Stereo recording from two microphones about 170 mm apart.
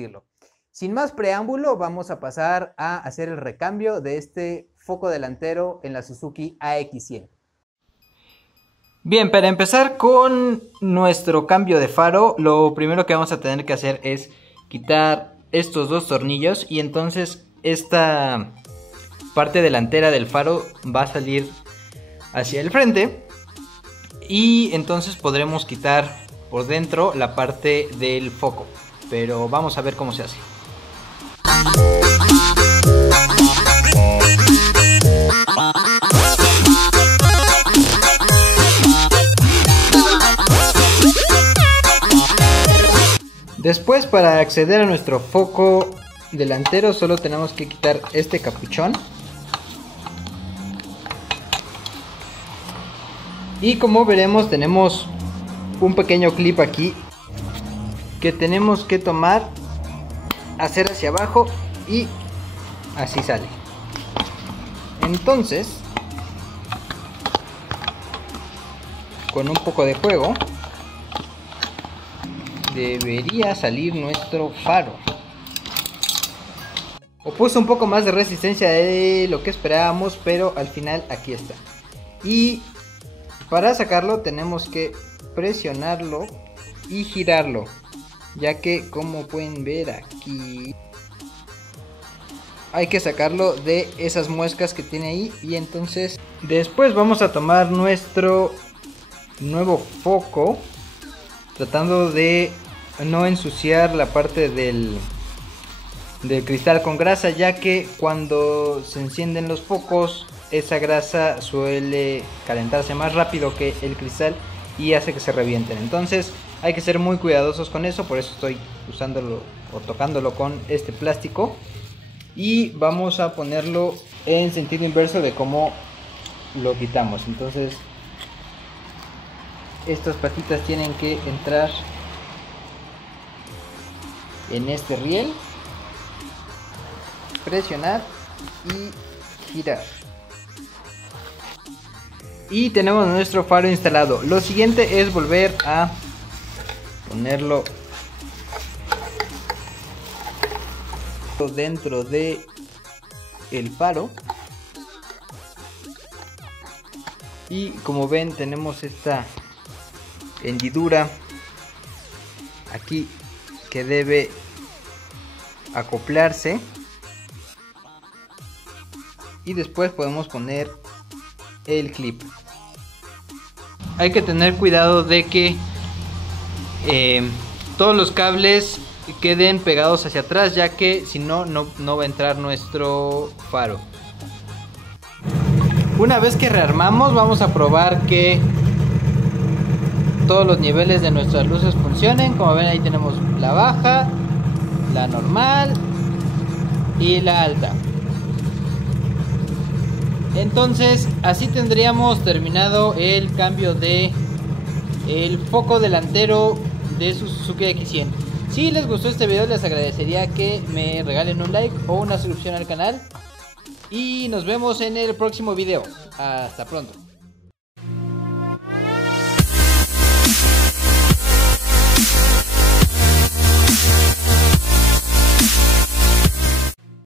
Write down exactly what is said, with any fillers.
Sin más preámbulo, vamos a pasar a hacer el recambio de este foco delantero en la Suzuki A X cien. Bien, para empezar con nuestro cambio de faro, lo primero que vamos a tener que hacer es quitar estos dos tornillos y entonces esta parte delantera del faro va a salir hacia el frente y entonces podremos quitar por dentro la parte del foco, pero vamos a ver cómo se hace. Después, para acceder a nuestro foco delantero, solo tenemos que quitar este capuchón. Y como veremos, tenemos un pequeño clip aquí que tenemos que tomar, hacer hacia abajo y así sale. Entonces, con un poco de juego debería salir nuestro faro. Opuso un poco más de resistencia de lo que esperábamos, pero al final aquí está. Y para sacarlo tenemos que presionarlo y girarlo, ya que como pueden ver aquí hay que sacarlo de esas muescas que tiene ahí. Y entonces después vamos a tomar nuestro nuevo foco, tratando de no ensuciar la parte del, del cristal con grasa, ya que cuando se encienden los focos esa grasa suele calentarse más rápido que el cristal y hace que se revienten. Entonces hay que ser muy cuidadosos con eso, por eso estoy usándolo o tocándolo con este plástico. Y vamos a ponerlo en sentido inverso de cómo lo quitamos. Entonces estas patitas tienen que entrar en este riel, presionar y girar. Y tenemos nuestro faro instalado. Lo siguiente es volver a ponerlo dentro de el faro. Y como ven, tenemos esta hendidura aquí que debe acoplarse, y después podemos poner el clip. Hay que tener cuidado de que eh, todos los cables queden pegados hacia atrás, ya que si no, no, no va a entrar nuestro faro. Una vez que rearmamos, vamos a probar que todos los niveles de nuestras luces funcionen. Como ven, ahí tenemos la baja, la normal y la alta. Entonces así tendríamos terminado el cambio de el foco delantero de su Suzuki A X cien. Si les gustó este video, les agradecería que me regalen un like o una suscripción al canal, y nos vemos en el próximo video. Hasta pronto.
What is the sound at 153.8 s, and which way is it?
A man's voice, 15° left (ahead or behind).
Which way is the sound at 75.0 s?
25° right (ahead or behind).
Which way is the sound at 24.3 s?
5° right (ahead or behind).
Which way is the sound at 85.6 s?
10° left (ahead or behind).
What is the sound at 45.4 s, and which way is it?
A man's voice, 15° left (ahead or behind).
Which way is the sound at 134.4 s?
15° left (ahead or behind).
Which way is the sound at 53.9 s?
10° left (ahead or behind).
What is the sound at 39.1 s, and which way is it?
Music, centre (ahead or behind).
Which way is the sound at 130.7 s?
25° left (ahead or behind).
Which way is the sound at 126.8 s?
50° left (ahead or behind).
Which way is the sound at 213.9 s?
30° right (ahead or behind).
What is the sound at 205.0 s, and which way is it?
Speech, 30° right (ahead or behind).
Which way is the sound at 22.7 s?
5° left (ahead or behind).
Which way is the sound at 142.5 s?
Centre (ahead or behind).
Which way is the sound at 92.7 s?
Centre (ahead or behind).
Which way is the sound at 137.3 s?
10° right (ahead or behind).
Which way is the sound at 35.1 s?
35° left (ahead or behind).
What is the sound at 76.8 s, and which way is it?
Music, centre (ahead or behind).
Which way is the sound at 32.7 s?
Centre (ahead or behind).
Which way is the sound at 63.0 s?
Centre (ahead or behind).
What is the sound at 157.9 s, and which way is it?
Speech, 5° left (ahead or behind).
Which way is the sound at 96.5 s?
10° left (ahead or behind).